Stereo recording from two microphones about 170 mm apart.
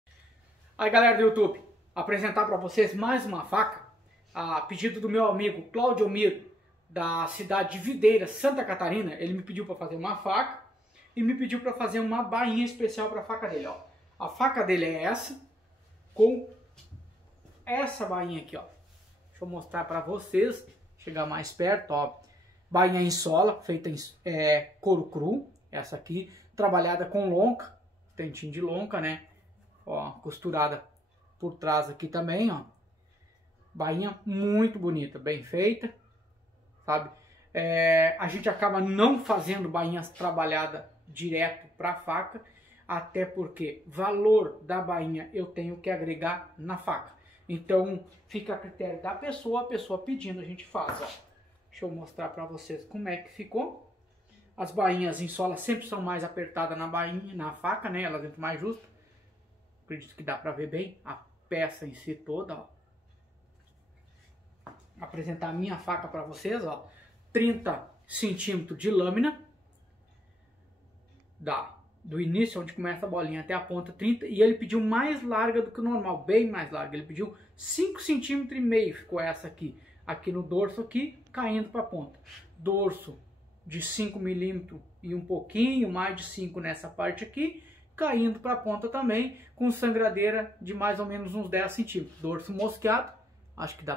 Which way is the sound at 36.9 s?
20° right (ahead or behind).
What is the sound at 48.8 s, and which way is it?
Speech, 5° left (ahead or behind).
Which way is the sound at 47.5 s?
10° right (ahead or behind).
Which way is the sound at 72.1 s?
5° right (ahead or behind).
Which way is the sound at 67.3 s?
10° right (ahead or behind).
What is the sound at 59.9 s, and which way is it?
Speech, 10° right (ahead or behind).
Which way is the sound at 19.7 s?
10° right (ahead or behind).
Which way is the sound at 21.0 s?
20° right (ahead or behind).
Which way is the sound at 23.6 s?
20° right (ahead or behind).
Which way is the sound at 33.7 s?
20° right (ahead or behind).